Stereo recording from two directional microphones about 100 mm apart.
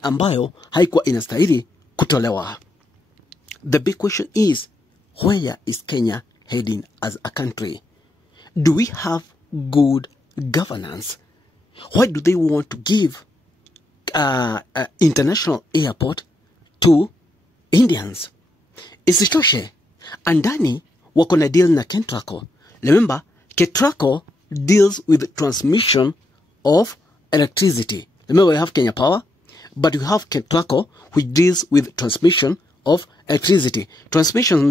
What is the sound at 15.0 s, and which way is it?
Speech, 35° left (ahead or behind).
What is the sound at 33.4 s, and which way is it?
Speech, 50° left (ahead or behind).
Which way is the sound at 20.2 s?
25° left (ahead or behind).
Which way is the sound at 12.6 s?
45° left (ahead or behind).